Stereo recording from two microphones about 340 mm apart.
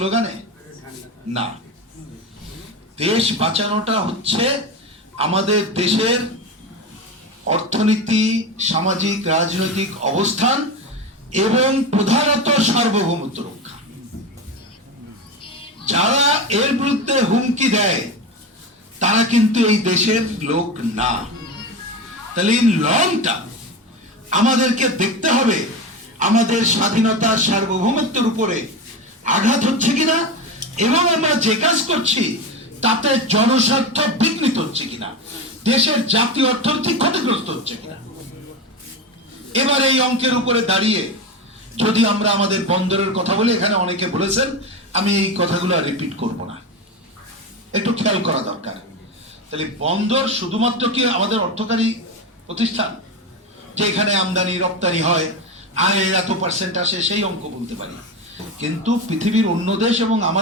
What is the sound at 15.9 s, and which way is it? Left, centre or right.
Speech, centre.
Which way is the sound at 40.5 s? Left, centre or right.
Centre.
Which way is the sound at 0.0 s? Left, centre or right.
Centre.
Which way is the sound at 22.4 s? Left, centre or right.
Right.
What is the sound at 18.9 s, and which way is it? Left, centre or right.
Speech, right.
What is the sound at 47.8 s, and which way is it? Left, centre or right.
A man's voice, centre.